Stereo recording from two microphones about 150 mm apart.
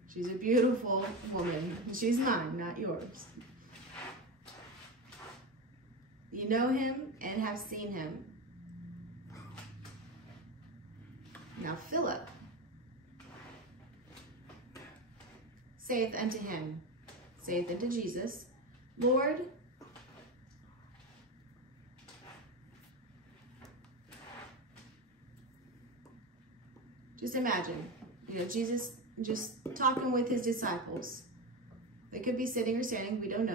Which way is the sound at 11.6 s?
65° right (ahead or behind).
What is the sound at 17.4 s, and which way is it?
A woman's voice, 65° right (ahead or behind).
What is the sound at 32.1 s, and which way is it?
A woman's voice, 65° right (ahead or behind).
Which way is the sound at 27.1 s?
70° right (ahead or behind).